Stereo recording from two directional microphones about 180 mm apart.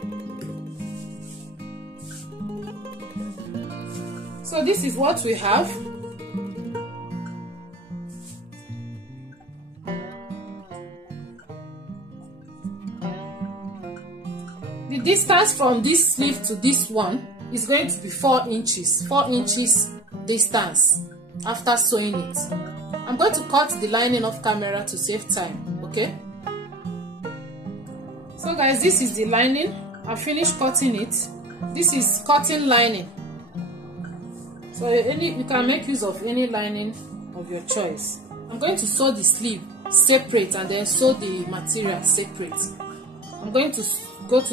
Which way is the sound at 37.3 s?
35° right (ahead or behind).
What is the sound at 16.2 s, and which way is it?
Speech, 30° right (ahead or behind).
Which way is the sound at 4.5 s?
35° right (ahead or behind).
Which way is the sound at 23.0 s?
20° right (ahead or behind).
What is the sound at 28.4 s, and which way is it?
A woman's voice, 35° right (ahead or behind).